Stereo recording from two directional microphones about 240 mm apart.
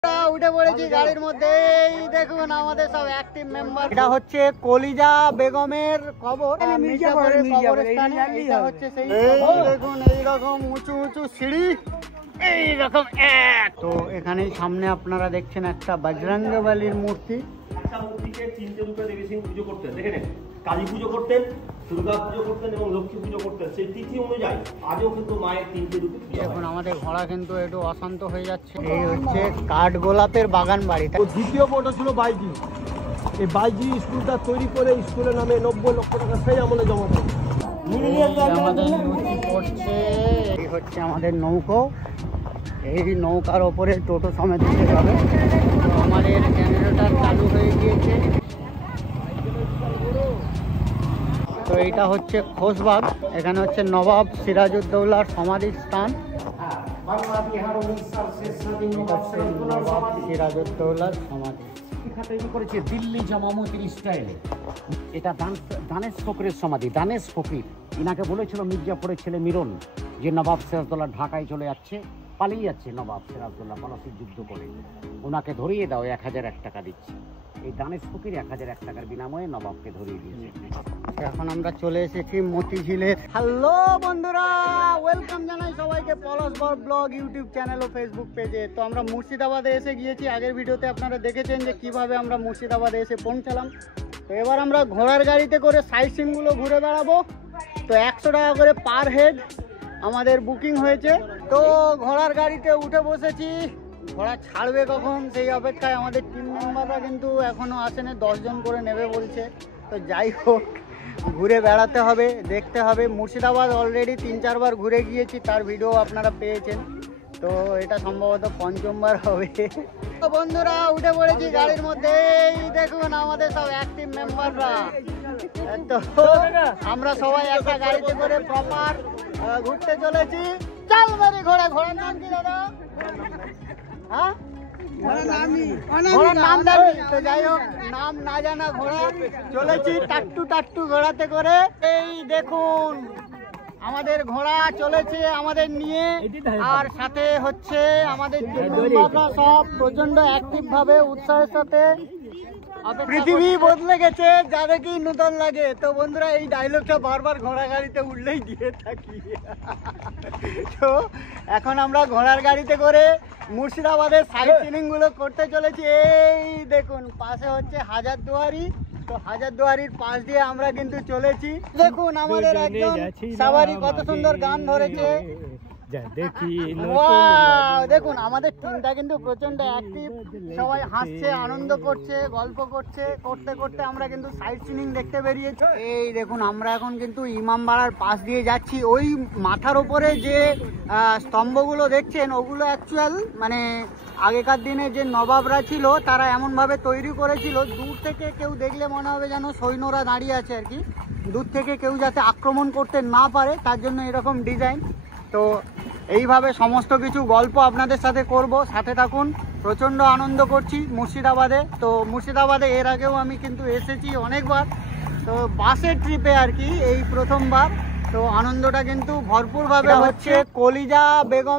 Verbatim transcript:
উঠে পড়েছি গাড়ির মধ্যে। দেখুন আমাদের সব অ্যাক্টিভ মেম্বার। এটা হচ্ছে কলিজা বেগমের কবর, কবরস্থানে। এটা হচ্ছে সেই দেখুন এইরকম উঁচু উঁচু সিঁড়ি, এইরকম এক। তো এখানেই সামনে আপনারা দেখছেন একটা বজরংবলীর মূর্তি। তিনটে রূপে দেখেছেন পুজো করতেন, দেখে নেন। কালী পুজো করতেন, দুর্গা পুজো করতেন এবং লক্ষ্মী পুজো করতেন। সেই তিথি অনুযায়ী আজও কিন্তু মায়ের তিনটে রূপে। এখন আমাদের ঘোড়া কিন্তু একটু অশান্ত হয়ে যাচ্ছে। এই হচ্ছে কাঠ গোলাপের বাগান বাড়ি। দ্বিতীয় বোর্ডটা ছিল বাইজি। এই বাইজি স্কুলটা তৈরি করে স্কুলের নামে নব্বই লক্ষ টাকা সেই আমলে জমা দেয়। আমাদের নদী পড়ছে। এই হচ্ছে আমাদের নৌকো। এই নৌকার ওপরে টোটো সমেত দিতে যাবে। আমাদের জেনারেটর চালু হয়ে গিয়েছে। তো এইটা হচ্ছে খোশবাগ। এখানে হচ্ছে নবাব সিরাজউদ্দৌলার সমাধির স্থান। নবাব সিরাজউদ্দৌলার সমাধি তৈরি করেছে দিল্লি জামা মসজিদ স্টাইলে। এটা দানেশ ফকিরের সমাধি। দানেশ ফকির ইনাকে বলেছিল মির্জাপুরের ছেলে মিরন যে নবাব সিরাজউদ্দৌলা ঢাকায় চলে যাচ্ছে, পালিয়ে যাচ্ছে নবাব সিরাজউদ্দৌলা পলাশির যুদ্ধ করে, ওনাকে ধরিয়ে দাও, এক হাজার এক টাকা দিচ্ছে। এই দানেশ ফকির এক হাজার এক টাকার বিনাময়ে নবাবকে ধরিয়ে দিয়েছে। এখন আমরা চলে এসেছি মতিঝিলের। হ্যালো বন্ধুরা, ওয়েলকাম জানাই সবাইকে পলাশ ব্লগ ইউটিউব চ্যানেল ও ফেসবুক পেজে। তো আমরা মুর্শিদাবাদে এসে গিয়েছি। আগের ভিডিওতে আপনারা দেখেছেন যে কিভাবে আমরা মুর্শিদাবাদে এসে পৌঁছালাম। তো এবার আমরা ঘোড়ার গাড়িতে করে সাইট সিনগুলো ঘুরে বেড়াবো। তো একশো টাকা করে পার হেড আমাদের বুকিং হয়েছে। তো ঘোড়ার গাড়িতে উঠে বসেছি। ঘোড়া ছাড়বে কখন সেই অপেক্ষায় আমাদের টিম মেম্বাররা কিন্তু এখনও আসেনি, দশজন করে নেবে বলছে। তো যাই হোক, ঘুরে বেড়াতে হবে, দেখতে হবে। মুর্শিদাবাদ অলরেডি তিন চারবার ঘুরে গিয়েছি, তার ভিডিও আপনারা পেয়েছেন। তো এটা সম্ভবত পঞ্চমবার হবে। তো বন্ধুরা উঠে পড়েছি গাড়ির মধ্যে। দেখুন আমাদের সব অ্যাক্টিভ মেম্বাররা। তো আমরা সবাই একটা গাড়িতে করে প্রপার ঘুরতে চলেছি। চল মারি ঘোড়া। ঘোড়ার নাম কি দাদা? হ্যাঁ ঘোড়ার নাম জানি তো। যাই হোক, নাম না জানা ঘোড়া চলেছি টাট্টু টাট্টু ঘোড়াতে করে। এই দেখুন আমাদের ঘোড়া চলেছে আমাদের নিয়ে। আর সাথে হচ্ছে আমাদের সব প্রচন্ড অ্যাক্টিভ ভাবে উৎসাহের সাথে। পৃথিবী বদলে গেছে যাদেরকেই নতুন লাগে। তো বন্ধুরা এই ডায়লগটা বারবার ঘোড়া গাড়িতে উঠলেই দিয়ে থাকি। তো এখন আমরা ঘোড়ার গাড়িতে করে মুর্শিদাবাদের সাইট সিনিং গুলো করতে চলেছি। এই দেখুন পাশে হচ্ছে হাজারদুয়ারি। তো হাজারদুয়ারির পাশ দিয়ে আমরা কিন্তু চলেছি। দেখুন আমাদের একজন সাওয়ারি কত সুন্দর গান ধরেছে। দেখুন আমাদের টিমটা কিন্তু প্রচন্ড অ্যাক্টিভ, সবাই হাসছে, আনন্দ করছে, গল্প করছে। করতে করতে আমরা কিন্তু সাইট সিনিং দেখতে বেরিয়েছি। এই দেখুন আমরা এখন কিন্তু ইমামবাড়ার পাশ দিয়ে যাচ্ছি। ওই মাথার ওপরে যে স্তম্ভগুলো দেখছেন ওগুলো অ্যাকচুয়াল মানে আগেকার দিনে যে নবাবরা ছিল তারা এমনভাবে তৈরি করেছিল, দূর থেকে কেউ দেখলে মনে হবে যেন সৈন্যরা দাঁড়িয়ে আছে আর কি। দূর থেকে কেউ যাতে আক্রমণ করতে না পারে তার জন্য এরকম ডিজাইন। তো এইভাবে সমস্ত কিছু গল্প আপনাদের সাথে করব, সাথে থাকুন। প্রচণ্ড আনন্দ করছি মুর্শিদাবাদে। তো মুর্শিদাবাদে এর আগেও আমি কিন্তু এসেছি অনেকবার, তো বাসের ট্রিপে আর কি এই প্রথমবার। তো আনন্দটা কিন্তু ভরপুরভাবে হচ্ছে। কলিজা বেগম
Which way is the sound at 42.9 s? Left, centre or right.
Centre.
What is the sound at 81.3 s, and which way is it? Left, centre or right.
Speech, centre.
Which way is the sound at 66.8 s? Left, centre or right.
Centre.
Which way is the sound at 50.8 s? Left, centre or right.
Centre.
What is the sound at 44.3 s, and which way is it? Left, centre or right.
Speech, centre.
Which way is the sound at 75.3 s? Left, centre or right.
Centre.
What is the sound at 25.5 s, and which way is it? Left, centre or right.
Speech, centre.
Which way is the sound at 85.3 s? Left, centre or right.
Left.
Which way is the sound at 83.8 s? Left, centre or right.
Centre.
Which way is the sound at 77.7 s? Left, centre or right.
Centre.